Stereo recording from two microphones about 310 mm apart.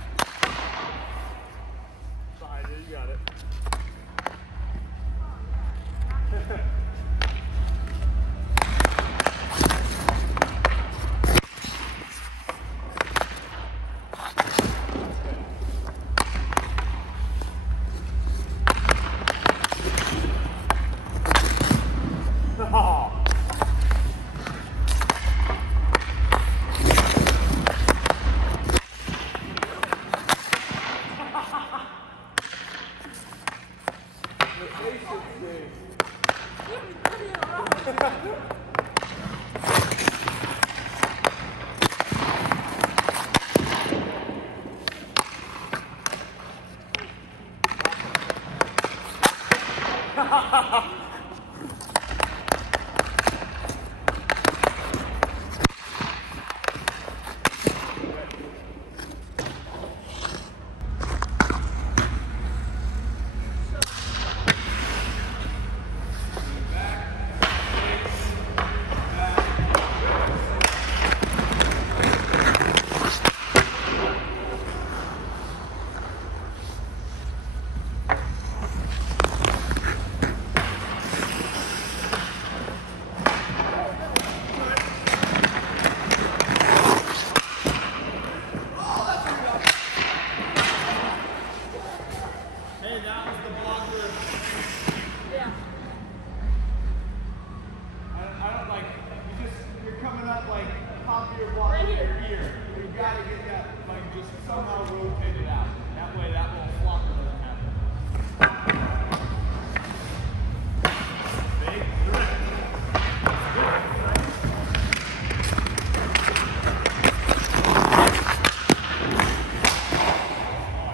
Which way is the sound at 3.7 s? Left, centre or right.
Centre.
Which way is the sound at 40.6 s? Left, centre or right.
Centre.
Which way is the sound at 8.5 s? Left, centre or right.
Centre.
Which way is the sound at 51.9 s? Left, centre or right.
Centre.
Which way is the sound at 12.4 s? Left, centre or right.
Centre.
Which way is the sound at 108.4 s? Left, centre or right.
Right.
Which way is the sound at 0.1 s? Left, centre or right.
Centre.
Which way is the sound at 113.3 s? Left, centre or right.
Centre.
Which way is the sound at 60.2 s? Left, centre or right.
Centre.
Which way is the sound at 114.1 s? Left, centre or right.
Right.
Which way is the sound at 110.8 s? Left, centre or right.
Centre.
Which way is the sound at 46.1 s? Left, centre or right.
Centre.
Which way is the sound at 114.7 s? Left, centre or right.
Right.